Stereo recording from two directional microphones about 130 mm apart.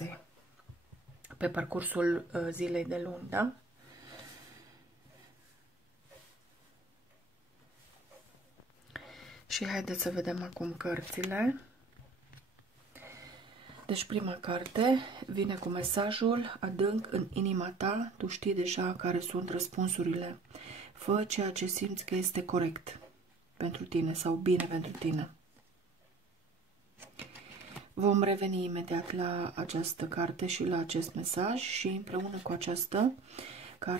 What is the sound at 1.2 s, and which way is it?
Speech, 10° right (ahead or behind).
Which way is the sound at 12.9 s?
20° right (ahead or behind).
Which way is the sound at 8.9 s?
Centre (ahead or behind).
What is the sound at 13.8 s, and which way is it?
Speech, 45° right (ahead or behind).